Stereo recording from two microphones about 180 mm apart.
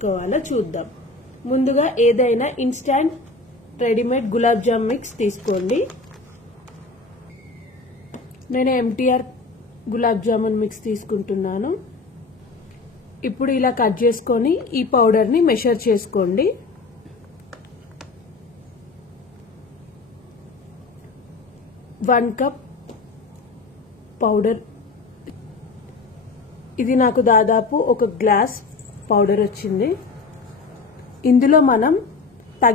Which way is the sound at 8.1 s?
50° left (ahead or behind).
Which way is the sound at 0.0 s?
40° left (ahead or behind).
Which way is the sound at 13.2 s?
50° left (ahead or behind).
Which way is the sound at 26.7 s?
50° left (ahead or behind).